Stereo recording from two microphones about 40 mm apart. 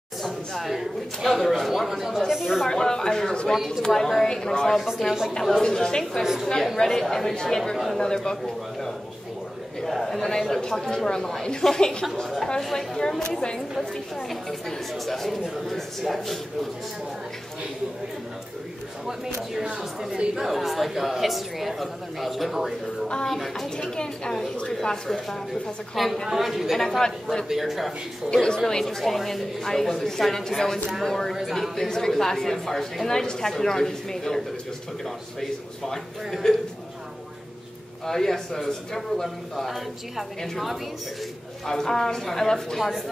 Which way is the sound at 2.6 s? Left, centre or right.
Centre.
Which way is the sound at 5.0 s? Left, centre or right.
Centre.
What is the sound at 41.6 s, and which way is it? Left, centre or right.
A woman's voice, centre.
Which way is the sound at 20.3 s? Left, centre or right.
Centre.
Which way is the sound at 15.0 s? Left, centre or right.
Centre.